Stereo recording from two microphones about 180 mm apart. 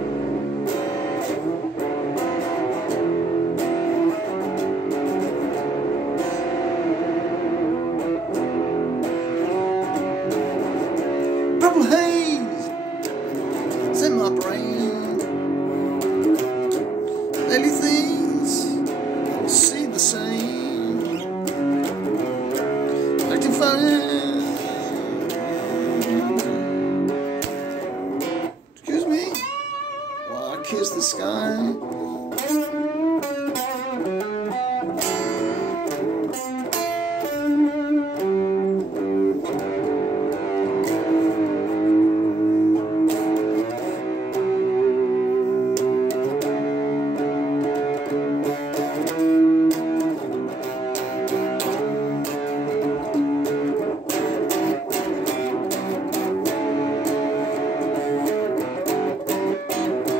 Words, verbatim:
Purple haze is in my brain. Lately things don't seem the same. Acting funny. Excuse me while I kiss the sky.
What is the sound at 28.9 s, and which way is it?
Cat, 20° left (ahead or behind).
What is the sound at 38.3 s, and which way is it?
Music, 25° left (ahead or behind).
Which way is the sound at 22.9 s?
20° left (ahead or behind).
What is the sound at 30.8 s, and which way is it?
Music, 25° left (ahead or behind).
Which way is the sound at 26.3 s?
25° left (ahead or behind).